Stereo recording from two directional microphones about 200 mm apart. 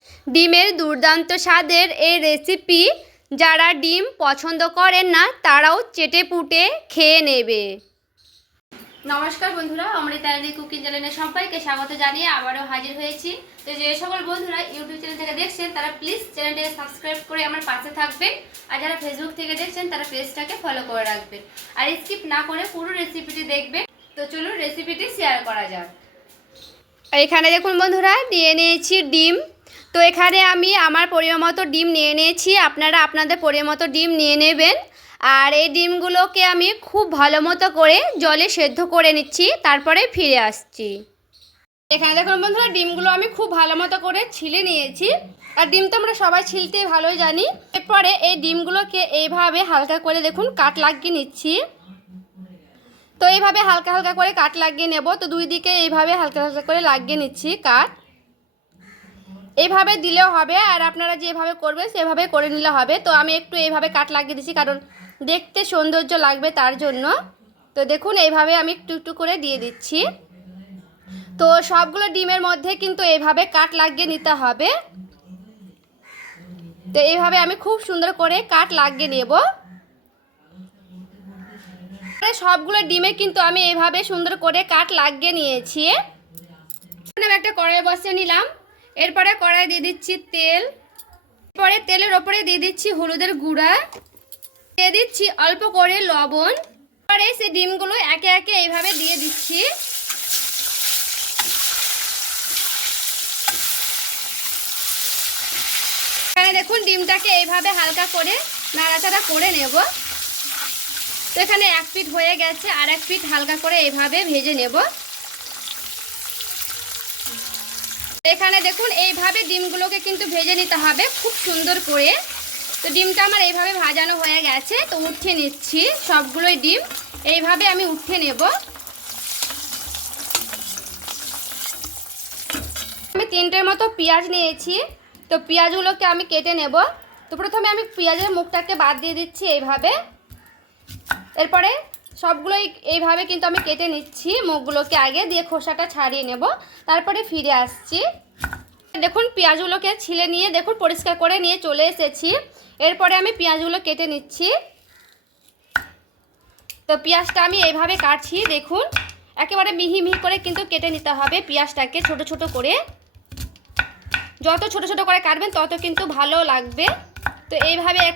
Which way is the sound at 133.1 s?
30° right (ahead or behind).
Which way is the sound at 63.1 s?
25° right (ahead or behind).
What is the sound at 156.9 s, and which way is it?
A woman's voice, 30° right (ahead or behind).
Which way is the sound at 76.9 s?
25° right (ahead or behind).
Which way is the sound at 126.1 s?
50° right (ahead or behind).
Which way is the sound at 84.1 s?
25° right (ahead or behind).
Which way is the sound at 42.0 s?
30° right (ahead or behind).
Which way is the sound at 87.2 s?
50° right (ahead or behind).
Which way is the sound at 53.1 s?
25° right (ahead or behind).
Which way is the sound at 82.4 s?
25° right (ahead or behind).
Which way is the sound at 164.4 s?
30° right (ahead or behind).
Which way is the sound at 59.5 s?
25° right (ahead or behind).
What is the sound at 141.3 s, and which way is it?
A woman's voice, 25° right (ahead or behind).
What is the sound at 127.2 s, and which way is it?
Speech, 50° right (ahead or behind).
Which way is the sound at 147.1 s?
25° right (ahead or behind).